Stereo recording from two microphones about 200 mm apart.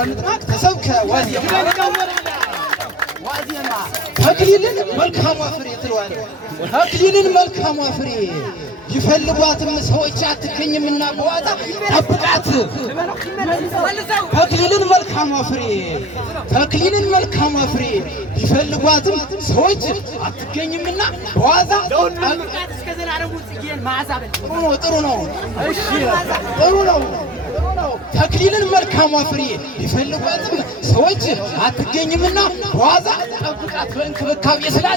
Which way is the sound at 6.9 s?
45° left (ahead or behind).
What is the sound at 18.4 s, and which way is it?
A man's voice, 40° left (ahead or behind).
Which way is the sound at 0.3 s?
40° left (ahead or behind).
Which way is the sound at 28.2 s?
40° left (ahead or behind).